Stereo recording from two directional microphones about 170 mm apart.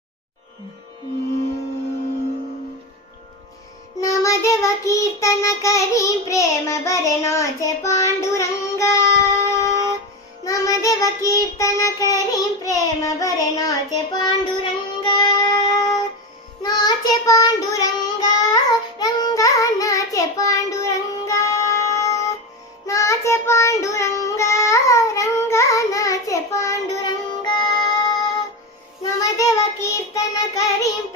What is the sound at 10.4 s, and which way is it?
Child singing, 20° left (ahead or behind).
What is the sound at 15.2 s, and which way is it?
Music, 25° left (ahead or behind).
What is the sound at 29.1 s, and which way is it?
Child singing, 20° left (ahead or behind).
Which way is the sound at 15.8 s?
20° left (ahead or behind).